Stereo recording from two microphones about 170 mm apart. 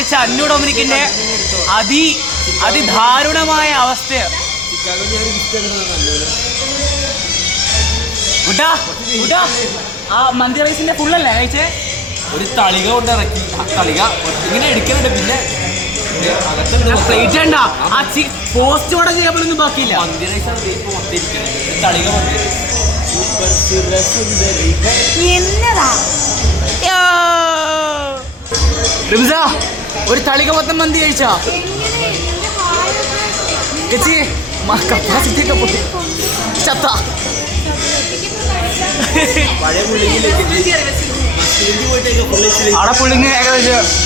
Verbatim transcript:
അന്നു ഡൊമിനിക്കിന്റെ അതി അതിദാരുണമായ അവസ്ഥ. ആ മന്തി റൈസിന്റെ ഫുള്ളല്ലേ കഴിച്ചേ? ഒരു തളിക കൊണ്ട് ഇറക്കി ആ തളിക ഇങ്ങനെ എടുക്കുന്നുണ്ട്. പിന്നെ പ്ലേറ്റ് കണ്ട ആ പോസ്റ്റ് കൂടെ ചെയ്യാൻ ബാക്കിയില്ല. മന്തി റൈസ് തളിക എന്നതാ റിംസ ഒരു തളിക മൊത്തം മന്തി കഴിച്ചാ? കപ്പാസിറ്റി ഒക്കെ പോയി ചത്ത അവിടെ പുള്ളിങ് ഏകദേശം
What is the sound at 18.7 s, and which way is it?
A man's voice, 15° left (ahead or behind).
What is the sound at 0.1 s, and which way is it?
Speech, centre (ahead or behind).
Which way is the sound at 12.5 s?
40° left (ahead or behind).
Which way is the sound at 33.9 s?
20° right (ahead or behind).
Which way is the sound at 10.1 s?
30° left (ahead or behind).